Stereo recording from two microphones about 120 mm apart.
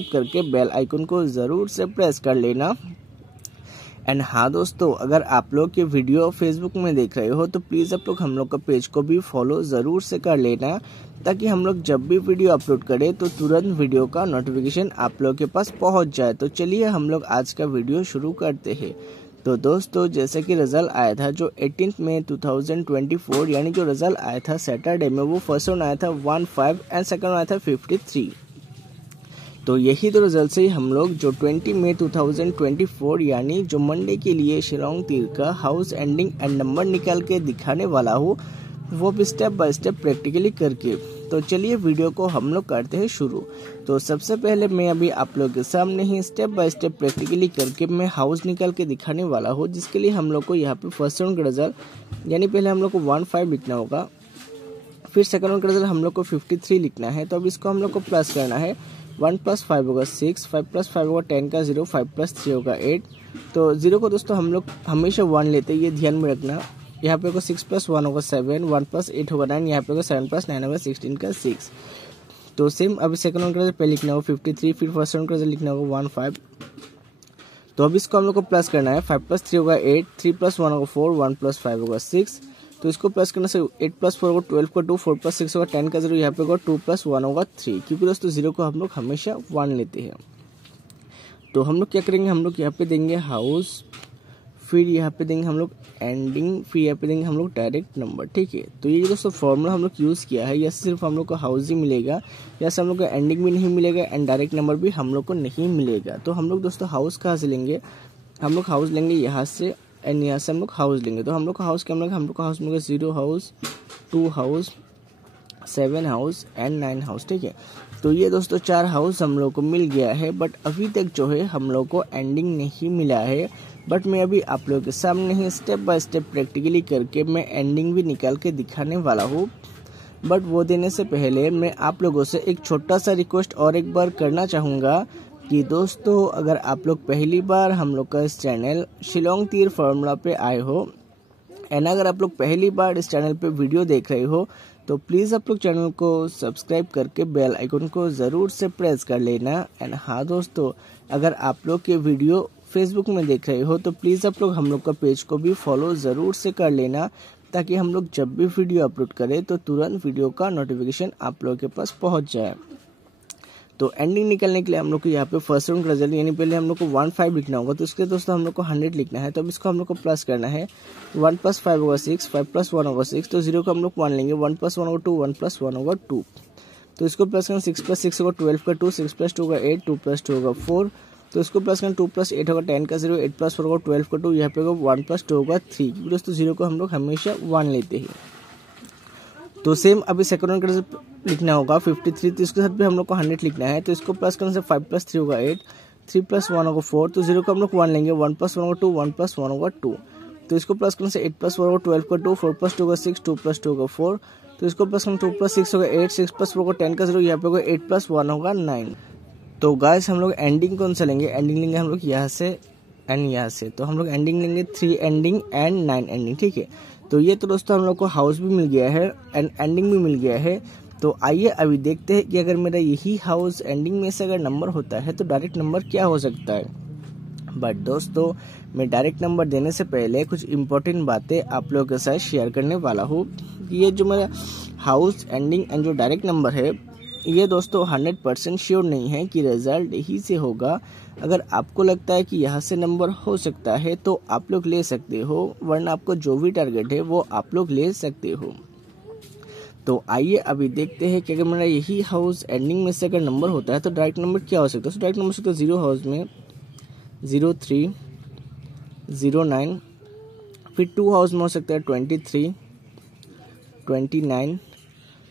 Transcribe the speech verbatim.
करके bell icon को ज़रूर से प्रेस कर लेना। एंड हाँ दोस्तों, अगर आप लोग ये वीडियो फेसबुक में देख रहे हो तो प्लीज़ आप लोग हम लोग का पेज को भी फॉलो ज़रूर से कर लेना, ताकि हम लोग जब भी वीडियो अपलोड करें तो तुरंत वीडियो का नोटिफिकेशन आप लोग के पास पहुंच जाए। तो चलिए हम लोग आज का वीडियो शुरू करते हैं। तो दोस्तों, जैसे कि रिजल्ट आया था जो अठारह मई दो हज़ार चौबीस, यानी जो रिजल्ट आया था सैटरडे में, वो फर्स्ट राउंड आया था वन फाइव एंड सेकंड आया था फिफ्टी थ्री। तो यही तो रिजल्ट से हम लोग जो बीस मई दो हज़ार चौबीस यानी जो मंडे के लिए शिलोंग तीर का हाउस एंडिंग एंड नंबर निकाल के दिखाने वाला हूँ, वो भी स्टेप बाय स्टेप प्रैक्टिकली करके। तो चलिए वीडियो को हम लोग करते हैं शुरू। तो सबसे पहले मैं अभी आप लोग के सामने ही स्टेप बाय स्टेप प्रैक्टिकली करके मैं हाउस निकाल के दिखाने वाला हूँ, जिसके लिए हम लोग को यहाँ पे फर्स्ट राउंड का रिजल्ट यानी पहले हम लोग को वन फाइव लिखना होगा, फिर सेकंड राउंड का रिजल्ट हम लोग को फिफ्टी थ्री लिखना है। तो अब इसको हम लोग को प्लस करना है। वन प्लस फाइव होगा सिक्स, फाइव प्लस फाइव होगा टेन का जीरो, फाइव प्लस थ्री होगा एट। तो जीरो को दोस्तों हम लोग हमेशा वन लेते हैं, ये ध्यान में रखना। यहाँ पे होगा सिक्स प्लस वन होगा सेवन, वन प्लस एट होगा नाइन, यहाँ पे होगा सेवन प्लस नाइन होगा सिक्सटीन का सिक्स। तो सेम अभी सेकंड राउंड का रिजल्ट पहले लिखना होगा फिफ्टी थ्री, फिर फर्स्ट राउंड का रिजल्ट लिखना होगा वन फाइव। तो अब इसको हम लोग को प्लस करना है। फाइव प्लस थ्री होगा एट, थ्री प्लस वन होगा फोर, वन प्लस फाइव होगा सिक्स। तो इसको प्लस करने से एट प्लस फोर होगा ट्वेल्व का टू, फोर प्लस सिक्स होगा टेन का जीरो, यहाँ पे होगा टू प्लस वन होगा थ्री, क्योंकि दोस्तों जीरो को हम लोग हमेशा वन लेते हैं। तो हम लोग क्या करेंगे, हम लोग यहाँ पे देंगे हाउस, फिर यहाँ पे देंगे हम लोग एंडिंग, फिर यहाँ पे देंगे हम लोग डायरेक्ट नंबर। ठीक है, तो ये दोस्तों फॉर्मूला हम लोग यूज़ किया है, या सिर्फ हम लोग को हाउस ही मिलेगा, या हम लोग को एंडिंग भी नहीं मिलेगा एंड डायरेक्ट नंबर भी हम लोग को नहीं मिलेगा। तो हम लोग दोस्तों हाउस कहाँ से लेंगे, हम लोग हाउस लेंगे यहाँ से एंड यहाँ से हम लोग हाउस लेंगे। तो हम लोग का हाउस क्या मिलेगा, हम लोग का हाउस मिलेगा zero house, to house, seven house and nine house. ठीक है, तो ये दोस्तों चार हाउस हम लोग को मिल गया है, बट अभी तक जो है हम लोग को एंडिंग नहीं मिला है। बट मैं अभी आप लोगों के सामने ही स्टेप बाय स्टेप प्रैक्टिकली करके मैं एंडिंग भी निकाल के दिखाने वाला हूँ। बट वो देने से पहले मैं आप लोगों से एक छोटा सा रिक्वेस्ट और एक बार करना चाहूँगा कि दोस्तों, अगर आप लोग पहली बार हम लोग का इस चैनल शिलोंग तीर फार्मूला पे आए हो, एंड अगर आप लोग पहली बार इस चैनल पे वीडियो देख रहे हो, तो प्लीज़ आप लोग चैनल को सब्सक्राइब करके बेल आइकन को ज़रूर से प्रेस कर लेना। एंड हाँ दोस्तों, अगर आप लोग ये वीडियो फेसबुक में देख रहे हो तो प्लीज़ आप लोग हम लोग का पेज को भी फॉलो ज़रूर से कर लेना, ताकि हम लोग जब भी वीडियो अपलोड करें तो तुरंत वीडियो का नोटिफिकेशन आप लोगों के पास पहुँच जाए। तो एंडिंग निकलने के लिए हम लोग को यहाँ पे फर्स्ट राउंड का रिजल्ट यानी पहले हम लोग को वन फाइव लिखना होगा, तो इसके दोस्तों हम लोग को हंड्रेड लिखना है। तो अब इसको हम लोग को प्लस करना है। वन प्लस फाइव होगा सिक्स, फाइव प्लस वन होगा सिक्स, तो जीरो को हम लोग वन लेंगे। वन प्लस वन होगा टू, वन प्लस वन होगा टू। तो इसको प्लस करना, सिक्स प्लस सिक्स होगा ट्वेल्व का टू, सिक्स प्लस टू होगा एट, टू प्लस टू होगा फोर। तो इसको प्लस करना, टू प्लस एट होगा टेन का जीरो, एट प्लस फोर होगा ट्वेल्व का टू, यहाँ पे होगा वन प्लस टू होगा थ्री, क्योंकि दोस्तों जीरो को हम लोग हमेशा वन लेते हैं। तो सेम अभी सेकंड राउंड का रिजल्ट लिखना होगा फिफ्टी थ्री, तो इसके साथ भी हम लोग को हंड्रेड लिखना है। तो इसको प्लस करने से फाइव प्लस थ्री होगा एट, थ्री प्लस वन होगा फोर, तो जीरो को हम लोग वन लेंगे। वन प्लस वन होगा टू, वन प्लस वन होगा टू। तो इसको प्लस करने से एट प्लस फोर होगा ट्वेल्व का टू, फोर प्लस टू होगा सिक्स, टू प्लस टू होगा फोर। तो इसको प्लस करना, टू प्लस सिक्स होगा एट, सिक्स प्लस फोर होगा टेन का जीरो, यहाँ पे होगा एट प्लस वन होगा नाइन। तो गाइस हम लोग एंडिंग कौन सा लेंगे, एंडिंग लेंगे हम लोग यहाँ से एंड यहाँ से। तो हम लोग एंडिंग लेंगे three ending and nine ending. ठीक है, तो ये तो दोस्तों हम लोग को हाउस भी मिल गया है एंड एंडिंग भी मिल गया है। तो आइए अभी देखते हैं कि अगर मेरा यही हाउस एंडिंग में से अगर नंबर होता है तो डायरेक्ट नंबर क्या हो सकता है। बट दोस्तों, मैं डायरेक्ट नंबर देने से पहले कुछ इम्पोर्टेंट बातें आप लोगों के साथ शेयर करने वाला हूँ। ये जो मेरा हाउस एंडिंग एंड जो डायरेक्ट नंबर है, ये दोस्तों हंड्रेड परसेंट श्योर नहीं है कि रिजल्ट यही से होगा। अगर आपको लगता है कि यहाँ से नंबर हो सकता है तो आप लोग ले सकते हो, वरना आपको जो भी टारगेट है वो आप लोग ले सकते हो। तो आइए अभी देखते हैं कि अगर मेरा यही हाउस एंडिंग में से अगर नंबर होता है तो डायरेक्ट नंबर क्या हो सकता है। तो डायरेक्ट नंबर सकता है जीरो हाउस में जीरो थ्री, जीरो नाइन, फिर टू हाउस में हो सकता है ट्वेंटी थ्री, ट्वेंटी नाइन,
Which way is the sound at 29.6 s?
35° right (ahead or behind).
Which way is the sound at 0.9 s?
25° right (ahead or behind).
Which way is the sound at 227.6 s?
25° right (ahead or behind).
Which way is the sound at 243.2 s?
40° right (ahead or behind).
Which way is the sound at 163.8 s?
35° right (ahead or behind).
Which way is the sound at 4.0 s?
30° right (ahead or behind).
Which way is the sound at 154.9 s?
35° right (ahead or behind).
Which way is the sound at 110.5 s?
35° right (ahead or behind).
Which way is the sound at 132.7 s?
30° right (ahead or behind).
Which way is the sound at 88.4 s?
35° right (ahead or behind).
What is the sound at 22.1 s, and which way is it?
Speech, 30° right (ahead or behind).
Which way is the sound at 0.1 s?
40° right (ahead or behind).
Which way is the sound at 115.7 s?
35° right (ahead or behind).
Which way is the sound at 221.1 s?
30° right (ahead or behind).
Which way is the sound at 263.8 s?
35° right (ahead or behind).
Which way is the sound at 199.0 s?
25° right (ahead or behind).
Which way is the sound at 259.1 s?
35° right (ahead or behind).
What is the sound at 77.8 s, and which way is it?
Speech, 30° right (ahead or behind).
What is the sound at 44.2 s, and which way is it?
Speech, 30° right (ahead or behind).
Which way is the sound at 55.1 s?
40° right (ahead or behind).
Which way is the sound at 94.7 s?
35° right (ahead or behind).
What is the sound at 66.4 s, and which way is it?
Speech, 40° right (ahead or behind).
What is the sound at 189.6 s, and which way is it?
Speech, 30° right (ahead or behind).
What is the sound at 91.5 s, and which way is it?
Speech, 40° right (ahead or behind).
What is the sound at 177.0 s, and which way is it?
Speech, 30° right (ahead or behind).